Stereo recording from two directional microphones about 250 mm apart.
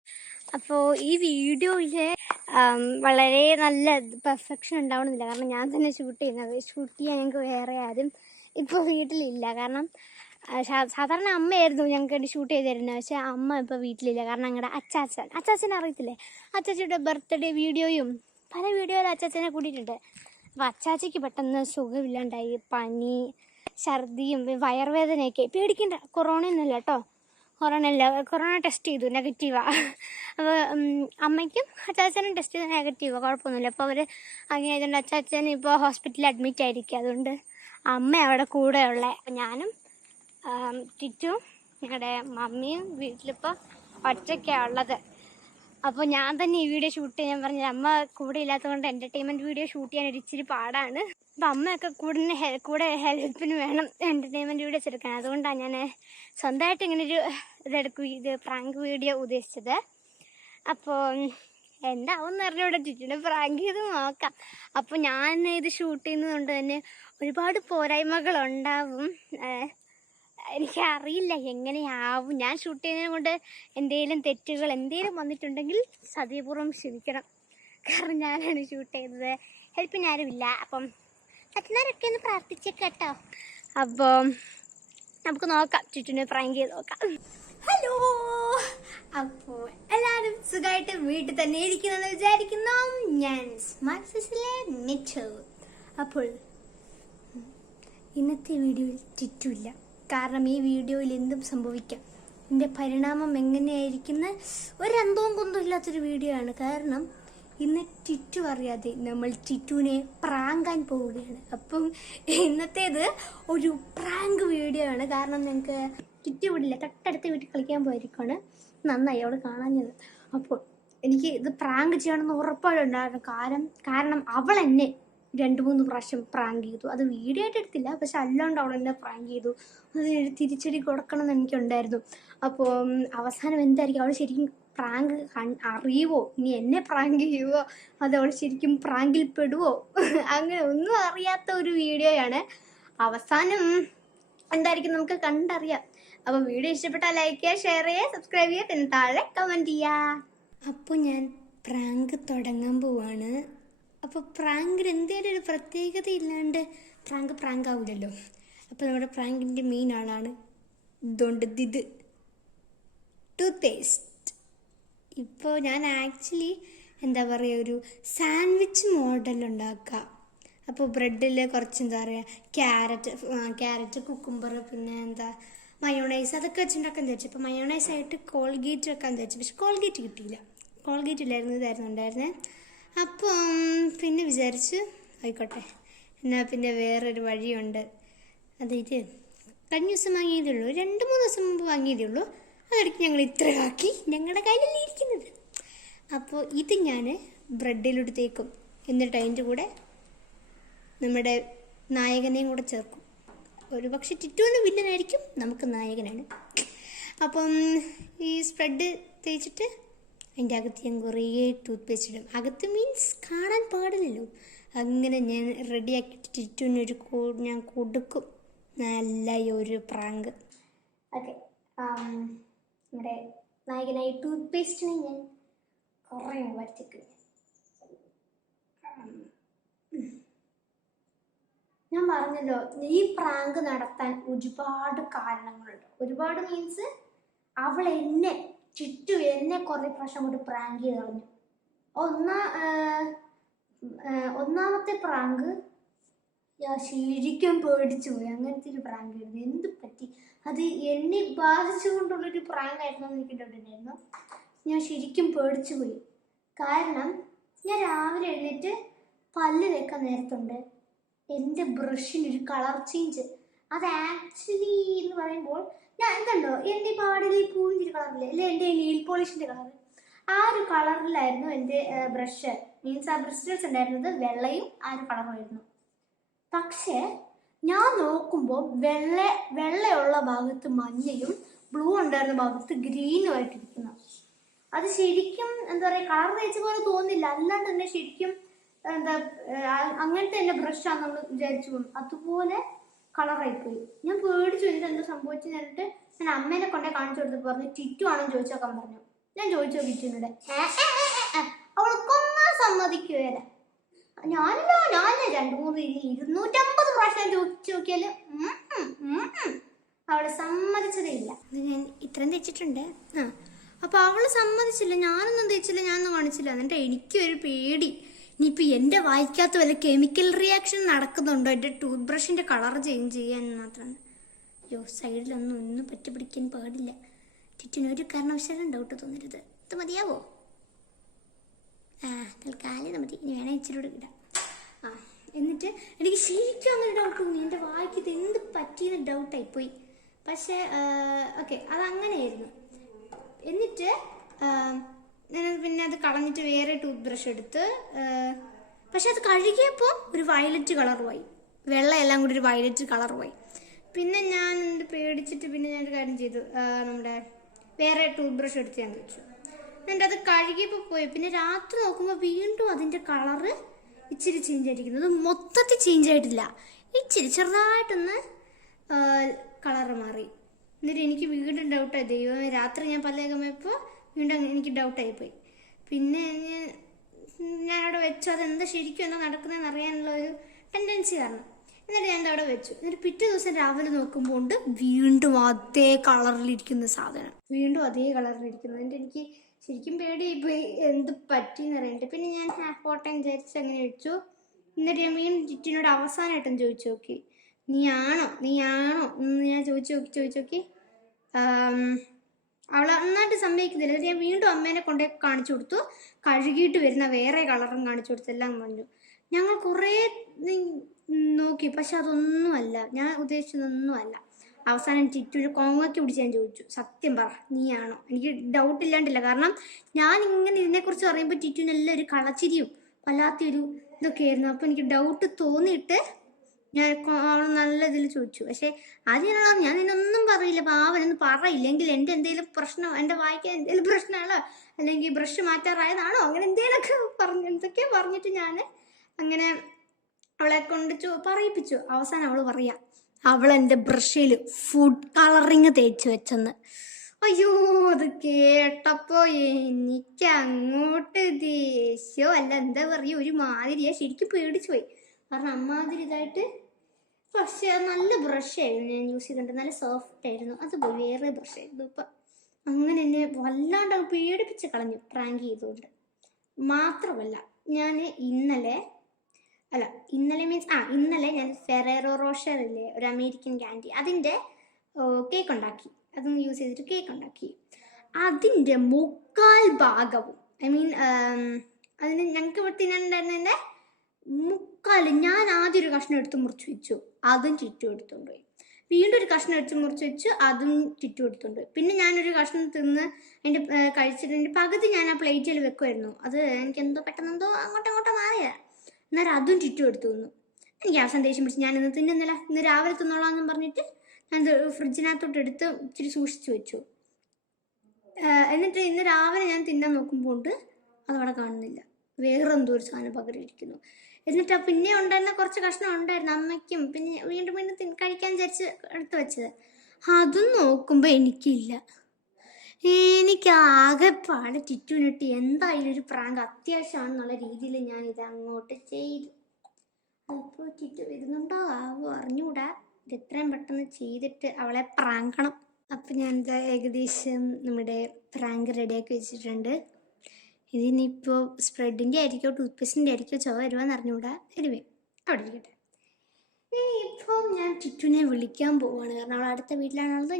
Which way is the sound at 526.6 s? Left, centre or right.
Left.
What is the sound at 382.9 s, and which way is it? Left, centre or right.
A woman's voice, left.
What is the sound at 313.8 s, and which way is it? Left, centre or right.
A woman's voice, left.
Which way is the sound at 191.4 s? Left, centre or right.
Left.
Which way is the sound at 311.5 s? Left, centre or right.
Left.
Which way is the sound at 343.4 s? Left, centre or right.
Left.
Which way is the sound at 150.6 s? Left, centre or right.
Left.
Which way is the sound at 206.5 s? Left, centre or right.
Left.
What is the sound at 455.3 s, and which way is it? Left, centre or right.
A woman's voice, left.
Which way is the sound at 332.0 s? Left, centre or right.
Left.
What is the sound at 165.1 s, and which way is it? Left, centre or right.
A woman's voice, left.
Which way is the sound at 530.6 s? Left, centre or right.
Left.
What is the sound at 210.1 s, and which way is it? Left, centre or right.
A woman's voice, left.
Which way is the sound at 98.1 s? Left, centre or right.
Centre.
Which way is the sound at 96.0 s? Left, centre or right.
Centre.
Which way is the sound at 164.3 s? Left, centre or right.
Left.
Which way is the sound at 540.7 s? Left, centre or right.
Left.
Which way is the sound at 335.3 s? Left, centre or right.
Left.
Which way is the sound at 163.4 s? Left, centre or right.
Left.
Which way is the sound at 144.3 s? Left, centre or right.
Centre.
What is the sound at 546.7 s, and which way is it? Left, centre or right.
Speech, left.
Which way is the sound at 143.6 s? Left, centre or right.
Centre.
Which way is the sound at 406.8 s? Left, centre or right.
Left.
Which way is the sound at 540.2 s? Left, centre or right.
Left.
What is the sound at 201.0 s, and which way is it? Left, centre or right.
A woman's voice, left.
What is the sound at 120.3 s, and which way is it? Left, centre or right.
A woman's voice, centre.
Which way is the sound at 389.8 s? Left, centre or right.
Left.